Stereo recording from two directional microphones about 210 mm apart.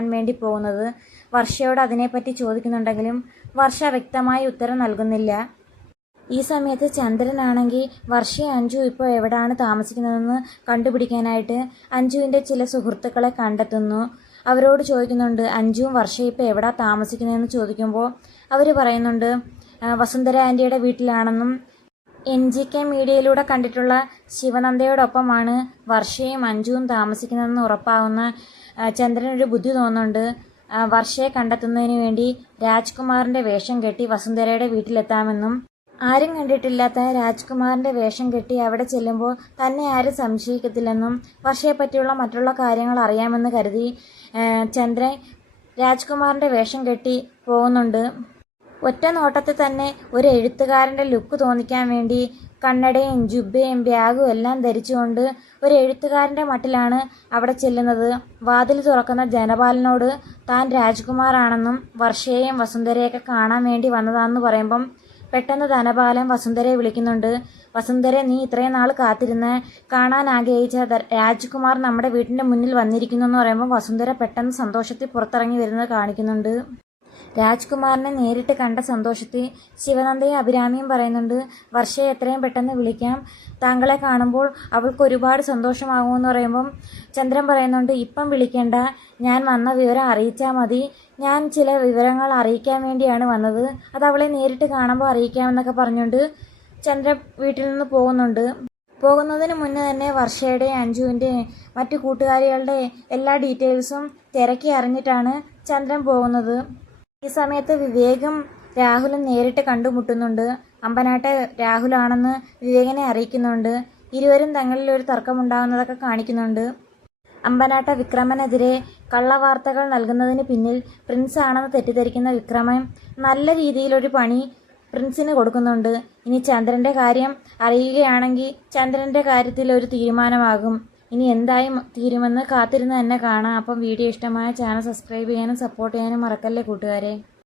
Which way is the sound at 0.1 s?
10° left (ahead or behind).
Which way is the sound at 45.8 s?
20° left (ahead or behind).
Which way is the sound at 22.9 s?
20° left (ahead or behind).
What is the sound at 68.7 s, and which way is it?
A woman's voice, 20° left (ahead or behind).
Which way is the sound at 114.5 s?
15° left (ahead or behind).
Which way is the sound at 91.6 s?
20° left (ahead or behind).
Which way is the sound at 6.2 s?
25° left (ahead or behind).